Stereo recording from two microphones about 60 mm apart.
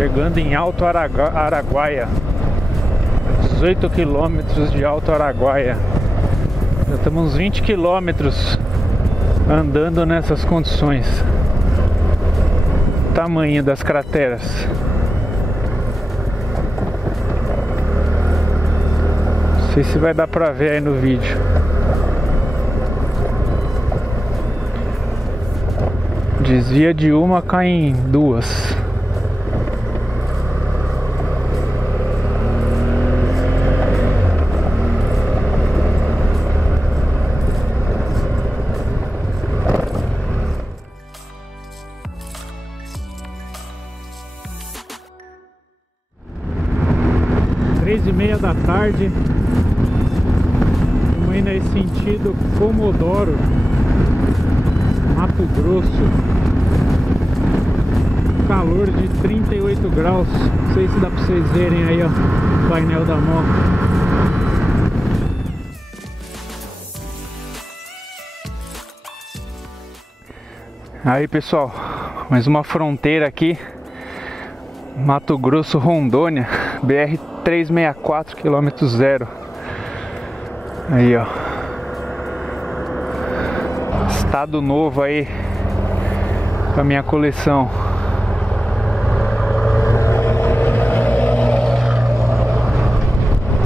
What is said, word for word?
Chegando em Alto Araguaia, dezoito quilômetros de Alto Araguaia. Já estamos uns vinte quilômetros andando nessas condições. O tamanho das crateras. Não sei se vai dar pra ver aí no vídeo. Desvia de uma, cai em duas. Três e meia da tarde. Estamos indo aí sentido Comodoro, Mato Grosso. Calor de trinta e oito graus. Não sei se dá pra vocês verem aí, ó, o painel da moto. Aí, pessoal, mais uma fronteira aqui. Mato Grosso, Rondônia, B R trezentos e sessenta e quatro, quilômetro zero. Aí, ó. Estado novo aí pra minha coleção.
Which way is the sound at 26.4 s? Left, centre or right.
Centre.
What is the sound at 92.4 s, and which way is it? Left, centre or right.
Vehicle, centre.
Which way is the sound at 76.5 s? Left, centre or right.
Centre.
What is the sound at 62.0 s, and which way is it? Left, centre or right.
Speech, centre.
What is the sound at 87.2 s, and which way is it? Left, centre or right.
Vehicle, centre.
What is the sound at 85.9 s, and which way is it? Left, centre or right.
Vehicle, centre.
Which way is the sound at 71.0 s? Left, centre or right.
Centre.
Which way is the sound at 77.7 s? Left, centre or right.
Centre.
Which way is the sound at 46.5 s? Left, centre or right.
Centre.